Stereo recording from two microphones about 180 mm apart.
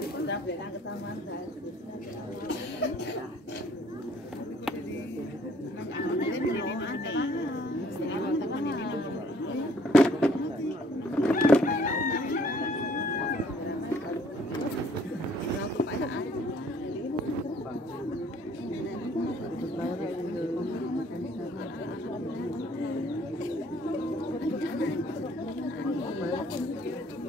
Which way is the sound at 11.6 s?
50° left (ahead or behind).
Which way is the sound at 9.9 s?
5° left (ahead or behind).